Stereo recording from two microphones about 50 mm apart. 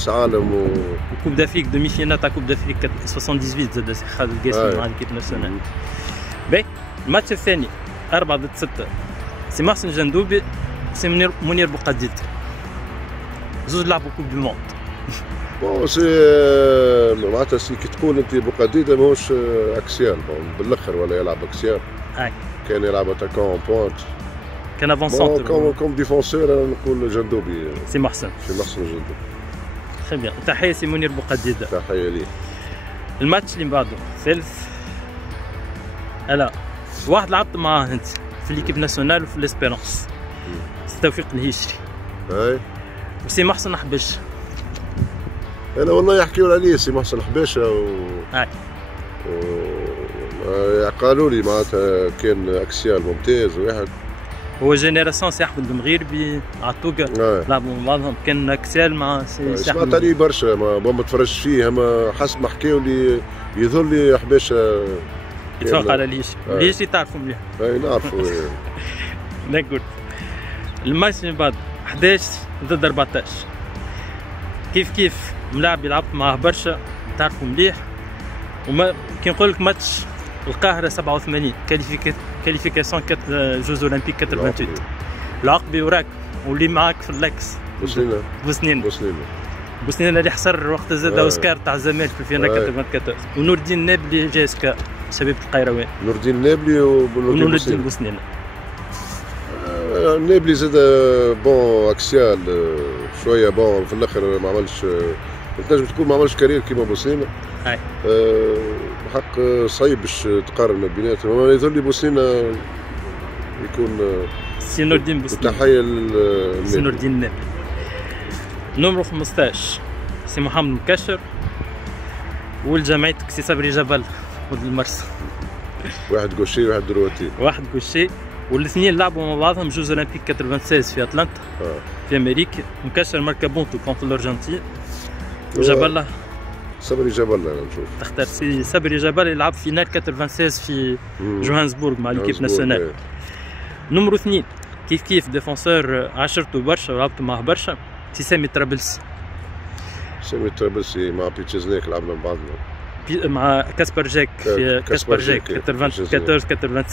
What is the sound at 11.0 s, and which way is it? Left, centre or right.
Speech, right.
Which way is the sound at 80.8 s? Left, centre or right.
Right.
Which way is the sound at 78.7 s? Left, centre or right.
Right.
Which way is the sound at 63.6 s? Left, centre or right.
Centre.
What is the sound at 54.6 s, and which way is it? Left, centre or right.
Speech, right.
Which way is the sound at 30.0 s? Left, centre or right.
Right.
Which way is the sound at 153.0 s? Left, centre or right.
Right.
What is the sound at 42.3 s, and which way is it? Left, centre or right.
Speech, centre.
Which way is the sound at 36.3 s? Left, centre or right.
Right.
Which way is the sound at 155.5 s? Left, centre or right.
Right.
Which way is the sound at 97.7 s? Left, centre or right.
Right.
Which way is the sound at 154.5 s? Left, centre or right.
Right.